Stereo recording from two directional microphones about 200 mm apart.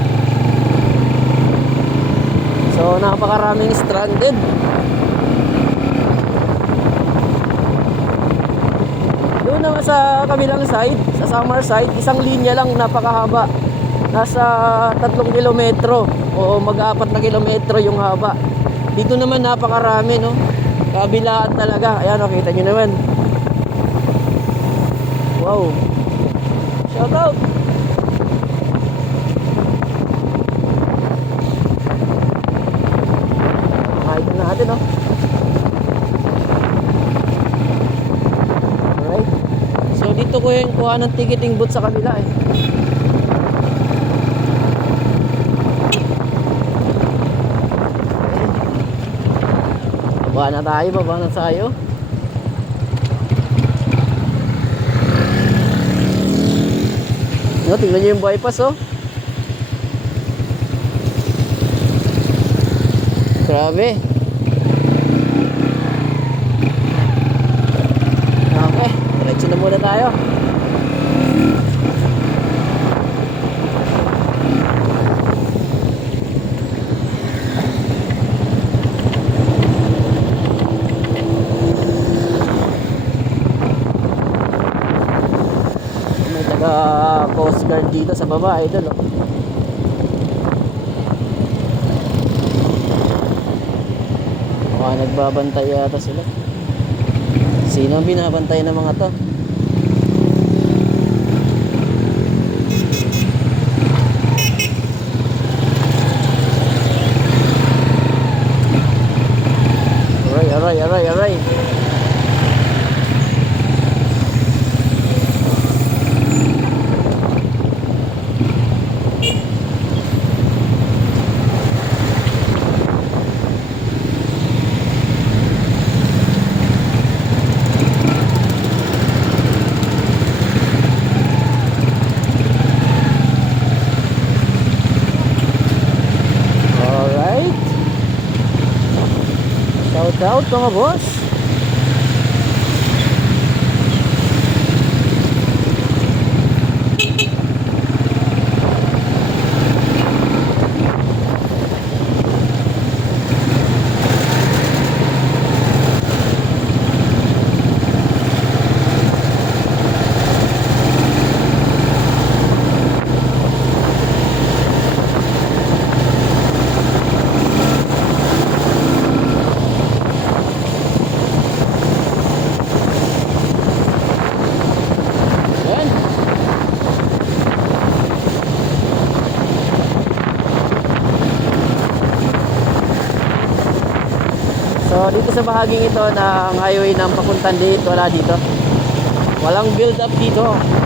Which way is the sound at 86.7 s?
15° right (ahead or behind).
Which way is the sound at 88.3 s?
15° right (ahead or behind).